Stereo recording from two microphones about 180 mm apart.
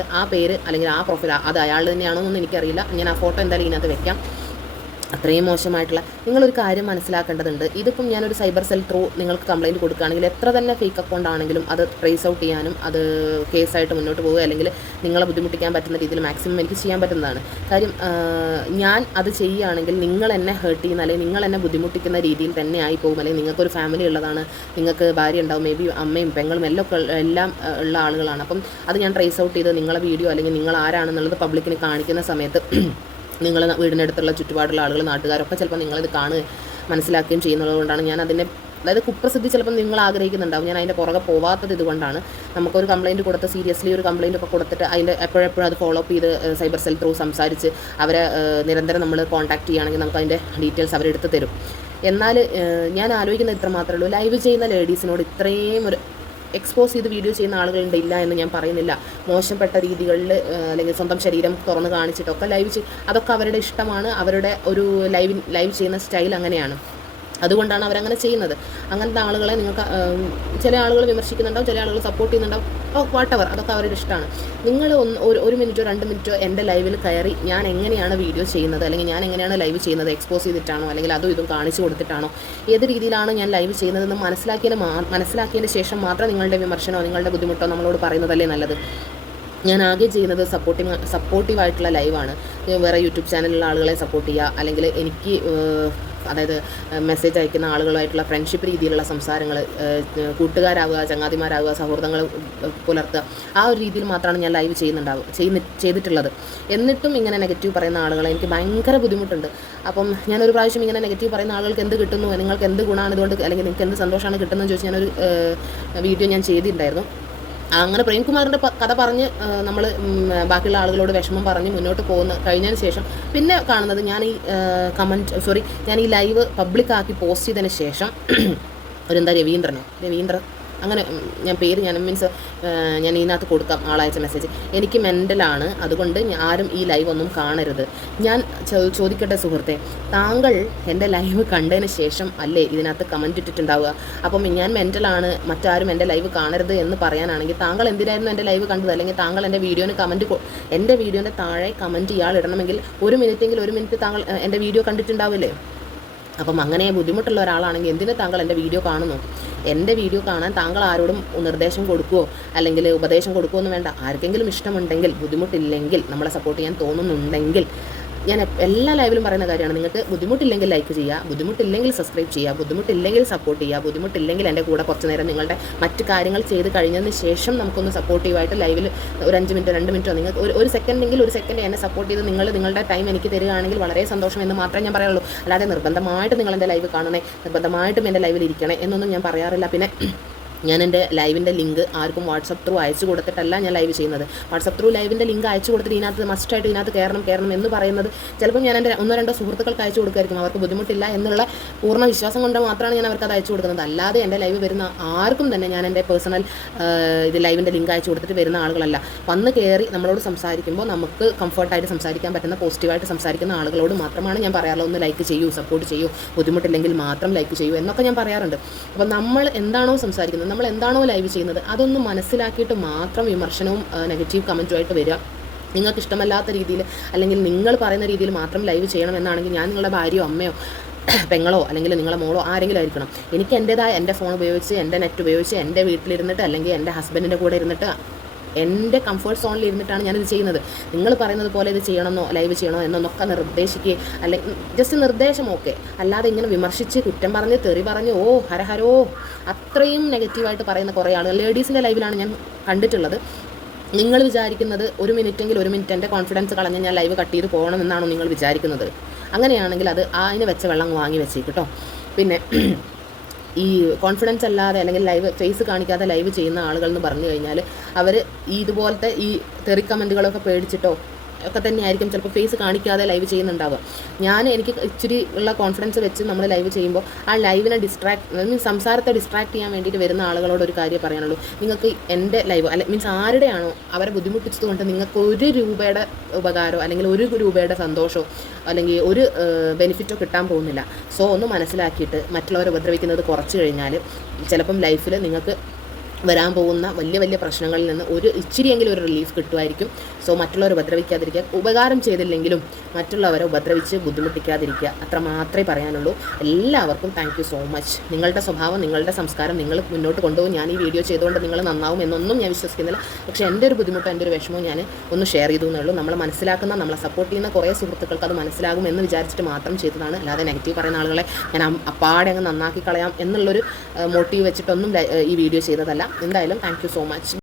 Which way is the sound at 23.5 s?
15° right (ahead or behind).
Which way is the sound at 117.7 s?
15° right (ahead or behind).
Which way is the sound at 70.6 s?
15° right (ahead or behind).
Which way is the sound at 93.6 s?
15° right (ahead or behind).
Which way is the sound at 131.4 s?
15° right (ahead or behind).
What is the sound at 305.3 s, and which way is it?
Speech, 15° right (ahead or behind).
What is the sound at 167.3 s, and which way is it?
A woman's voice, 15° right (ahead or behind).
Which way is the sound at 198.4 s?
15° right (ahead or behind).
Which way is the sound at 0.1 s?
15° right (ahead or behind).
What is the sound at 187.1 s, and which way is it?
Speech, 15° right (ahead or behind).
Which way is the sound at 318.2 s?
15° right (ahead or behind).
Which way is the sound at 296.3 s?
15° right (ahead or behind).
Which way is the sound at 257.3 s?
15° right (ahead or behind).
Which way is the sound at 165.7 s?
15° right (ahead or behind).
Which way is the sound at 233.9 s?
15° right (ahead or behind).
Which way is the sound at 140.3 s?
15° right (ahead or behind).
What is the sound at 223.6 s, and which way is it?
A woman's voice, 15° right (ahead or behind).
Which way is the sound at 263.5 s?
15° right (ahead or behind).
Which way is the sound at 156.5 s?
15° right (ahead or behind).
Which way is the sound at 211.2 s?
20° right (ahead or behind).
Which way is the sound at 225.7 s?
15° right (ahead or behind).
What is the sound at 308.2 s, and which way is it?
Speech, 15° right (ahead or behind).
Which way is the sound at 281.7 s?
15° right (ahead or behind).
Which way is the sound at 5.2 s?
15° right (ahead or behind).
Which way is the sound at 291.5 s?
15° right (ahead or behind).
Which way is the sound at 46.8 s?
15° right (ahead or behind).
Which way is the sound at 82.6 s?
15° right (ahead or behind).